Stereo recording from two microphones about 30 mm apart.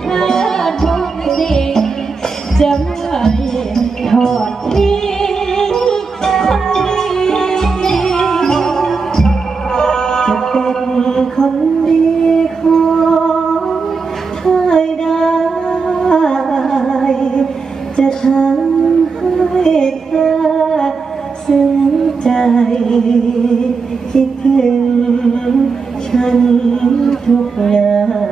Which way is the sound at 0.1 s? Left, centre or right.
Centre.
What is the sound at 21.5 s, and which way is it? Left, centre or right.
Music, centre.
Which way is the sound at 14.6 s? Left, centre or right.
Centre.